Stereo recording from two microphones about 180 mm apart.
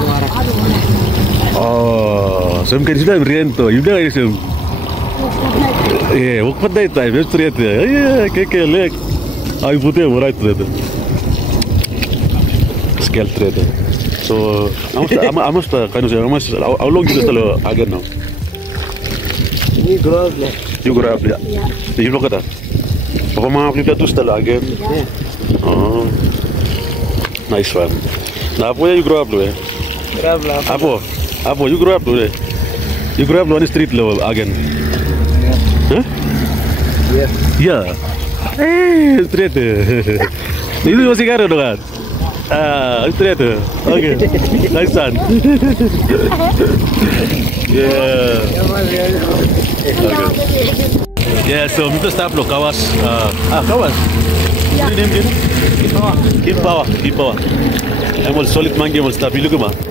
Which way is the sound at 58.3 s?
5° right (ahead or behind).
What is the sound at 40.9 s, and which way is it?
Speech, 5° left (ahead or behind).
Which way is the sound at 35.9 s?
Centre (ahead or behind).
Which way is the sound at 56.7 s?
5° right (ahead or behind).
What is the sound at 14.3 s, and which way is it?
Speech, 20° right (ahead or behind).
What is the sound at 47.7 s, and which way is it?
Speech, centre (ahead or behind).